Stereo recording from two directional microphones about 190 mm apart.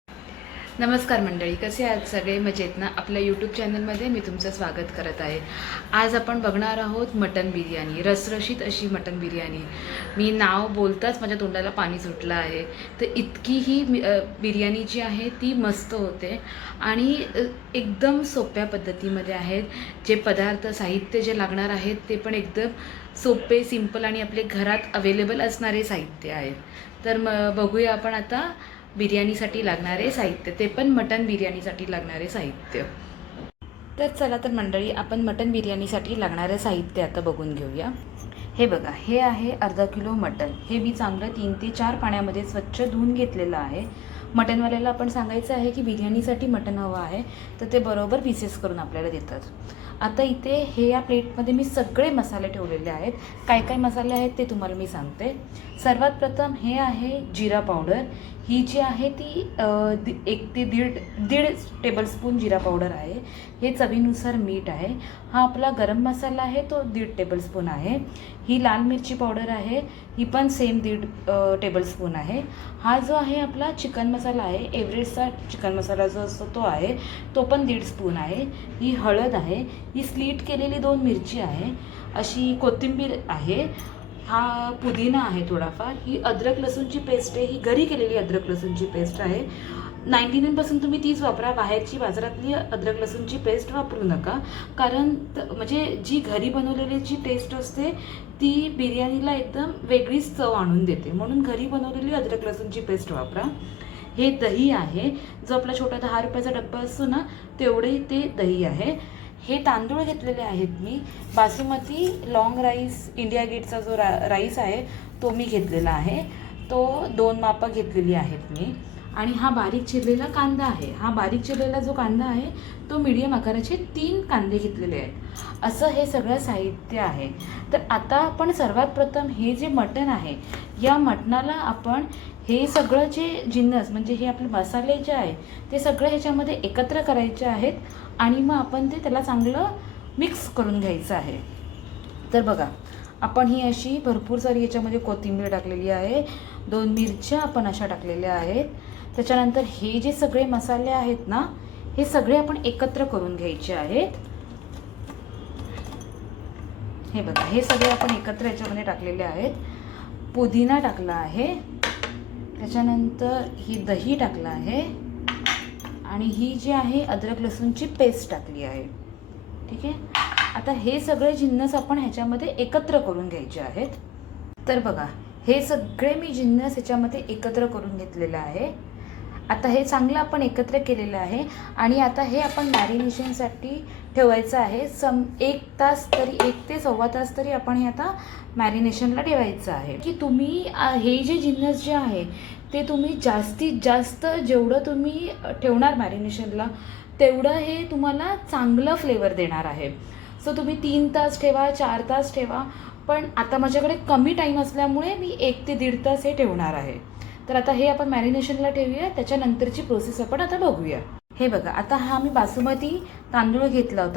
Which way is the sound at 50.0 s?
15° left (ahead or behind).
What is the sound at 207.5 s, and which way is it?
A woman's voice, 5° right (ahead or behind).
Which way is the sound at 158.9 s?
15° left (ahead or behind).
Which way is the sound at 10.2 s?
5° right (ahead or behind).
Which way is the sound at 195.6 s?
5° right (ahead or behind).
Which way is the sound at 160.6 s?
15° left (ahead or behind).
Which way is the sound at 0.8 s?
10° right (ahead or behind).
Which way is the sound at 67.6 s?
30° left (ahead or behind).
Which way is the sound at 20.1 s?
Centre (ahead or behind).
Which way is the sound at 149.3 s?
15° left (ahead or behind).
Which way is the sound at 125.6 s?
20° left (ahead or behind).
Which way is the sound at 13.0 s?
5° right (ahead or behind).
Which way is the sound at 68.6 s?
15° left (ahead or behind).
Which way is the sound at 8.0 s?
5° right (ahead or behind).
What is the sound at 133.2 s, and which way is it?
A woman's voice, 10° left (ahead or behind).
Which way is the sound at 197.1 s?
10° right (ahead or behind).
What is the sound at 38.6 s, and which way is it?
A woman's voice, 10° left (ahead or behind).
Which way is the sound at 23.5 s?
5° right (ahead or behind).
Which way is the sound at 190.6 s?
5° right (ahead or behind).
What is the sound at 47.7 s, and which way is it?
A woman's voice, 20° left (ahead or behind).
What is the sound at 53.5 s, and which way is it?
A woman's voice, 5° left (ahead or behind).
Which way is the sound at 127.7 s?
15° left (ahead or behind).